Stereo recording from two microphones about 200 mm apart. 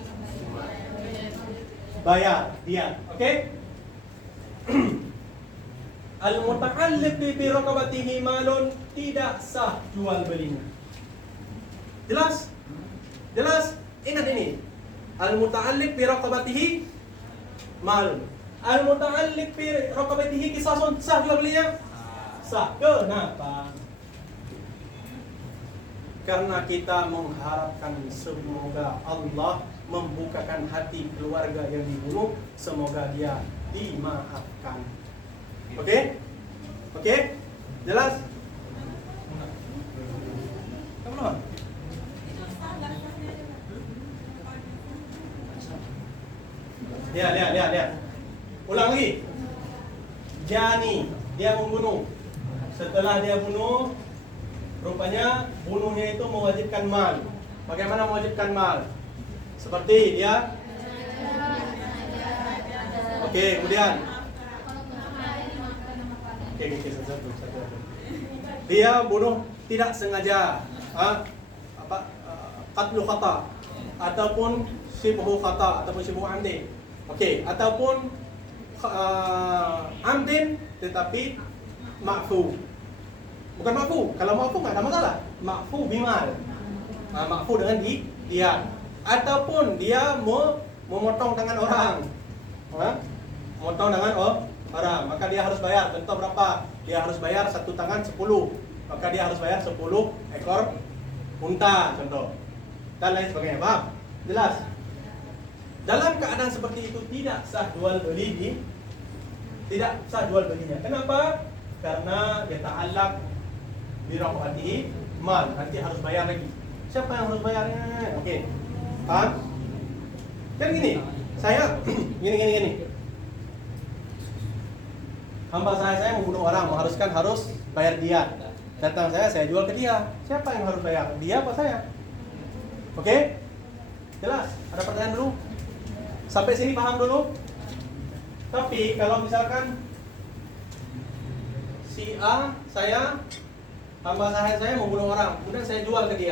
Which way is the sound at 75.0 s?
15° right (ahead or behind).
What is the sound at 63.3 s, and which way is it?
A man's voice, 15° right (ahead or behind).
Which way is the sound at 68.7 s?
15° right (ahead or behind).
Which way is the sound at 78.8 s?
15° right (ahead or behind).